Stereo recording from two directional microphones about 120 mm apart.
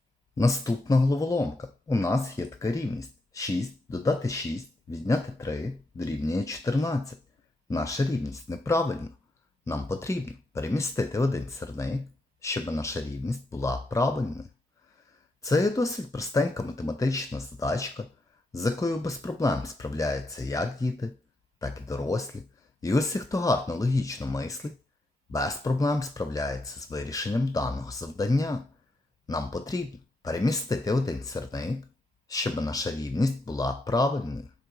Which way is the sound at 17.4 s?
25° left (ahead or behind).